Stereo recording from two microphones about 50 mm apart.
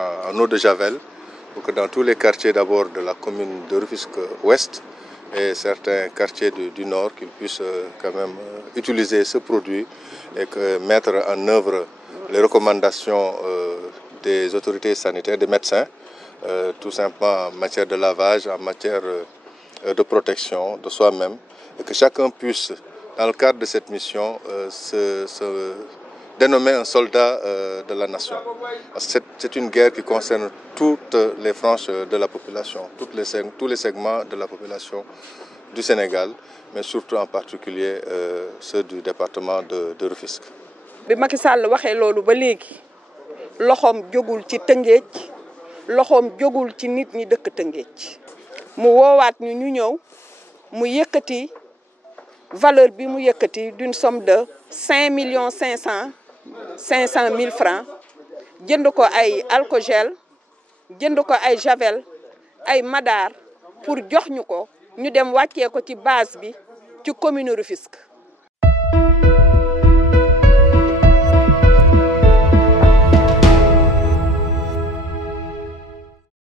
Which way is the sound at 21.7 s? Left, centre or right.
Centre.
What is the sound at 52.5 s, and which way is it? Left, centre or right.
Speech, centre.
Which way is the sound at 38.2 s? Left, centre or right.
Centre.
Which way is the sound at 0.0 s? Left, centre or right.
Centre.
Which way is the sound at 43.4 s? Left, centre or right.
Centre.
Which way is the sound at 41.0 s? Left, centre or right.
Right.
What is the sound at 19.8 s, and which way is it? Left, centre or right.
A man's voice, centre.